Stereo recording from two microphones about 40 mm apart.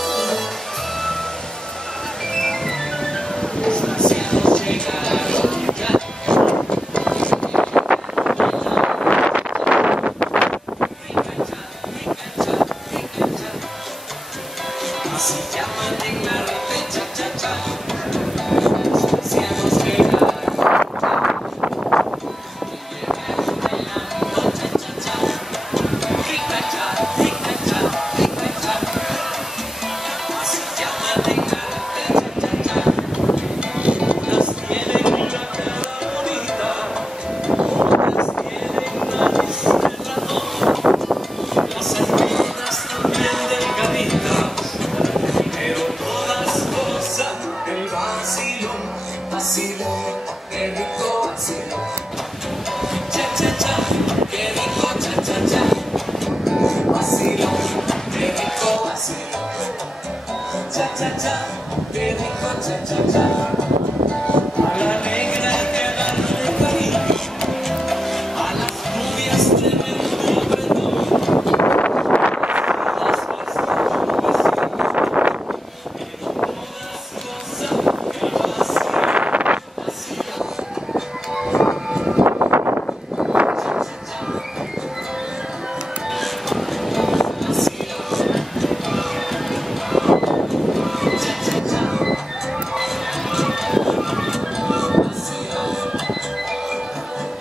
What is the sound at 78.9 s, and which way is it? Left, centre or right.
Vehicle, right.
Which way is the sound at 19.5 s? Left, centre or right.
Centre.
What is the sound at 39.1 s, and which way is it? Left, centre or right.
Vehicle, centre.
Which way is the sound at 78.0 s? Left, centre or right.
Centre.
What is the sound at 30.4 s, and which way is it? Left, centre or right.
Music, centre.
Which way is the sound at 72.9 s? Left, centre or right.
Centre.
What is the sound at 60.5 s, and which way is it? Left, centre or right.
Music, centre.